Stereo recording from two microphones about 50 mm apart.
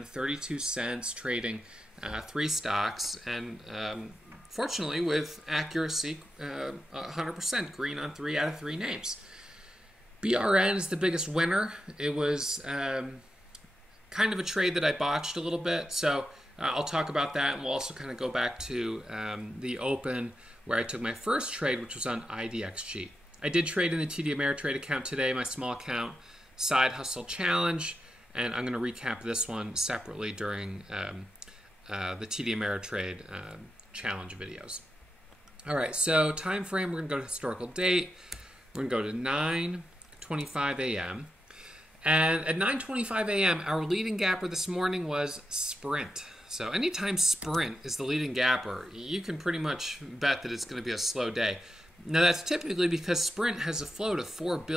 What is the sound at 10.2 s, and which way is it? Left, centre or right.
Speech, centre.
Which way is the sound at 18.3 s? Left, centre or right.
Centre.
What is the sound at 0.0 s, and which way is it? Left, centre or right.
Speech, centre.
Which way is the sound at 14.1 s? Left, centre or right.
Centre.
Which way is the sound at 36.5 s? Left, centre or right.
Centre.